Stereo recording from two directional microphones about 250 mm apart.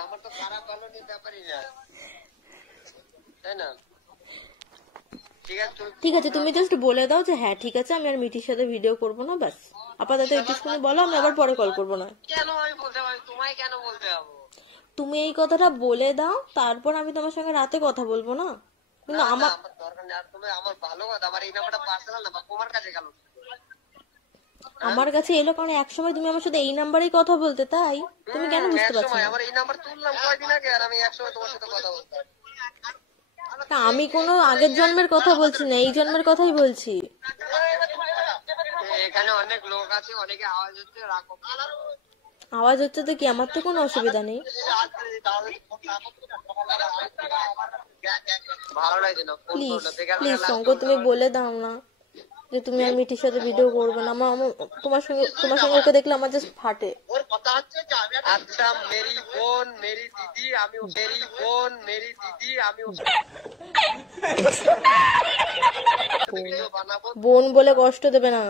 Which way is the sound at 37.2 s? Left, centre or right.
Left.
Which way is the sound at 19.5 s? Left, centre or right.
Left.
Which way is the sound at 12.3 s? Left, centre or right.
Left.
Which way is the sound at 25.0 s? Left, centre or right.
Left.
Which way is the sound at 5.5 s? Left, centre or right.
Left.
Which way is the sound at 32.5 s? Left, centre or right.
Left.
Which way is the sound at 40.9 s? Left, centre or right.
Left.